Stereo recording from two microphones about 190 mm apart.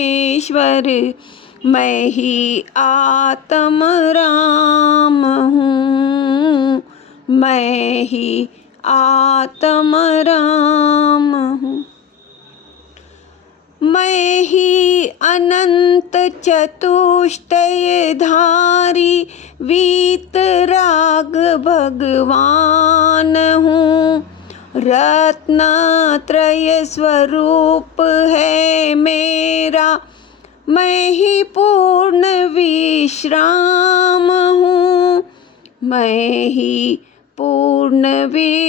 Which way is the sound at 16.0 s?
40° left (ahead or behind).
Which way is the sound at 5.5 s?
25° left (ahead or behind).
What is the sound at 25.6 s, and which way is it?
Female singing, 40° left (ahead or behind).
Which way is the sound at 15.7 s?
25° left (ahead or behind).